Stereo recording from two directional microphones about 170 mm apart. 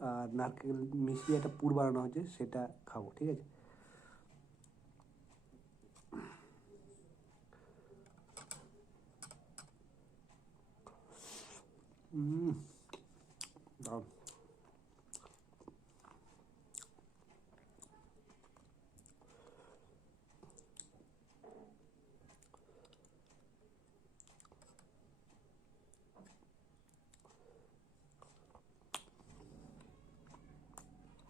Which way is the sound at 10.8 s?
5° left (ahead or behind).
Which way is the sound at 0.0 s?
5° left (ahead or behind).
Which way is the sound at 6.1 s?
15° left (ahead or behind).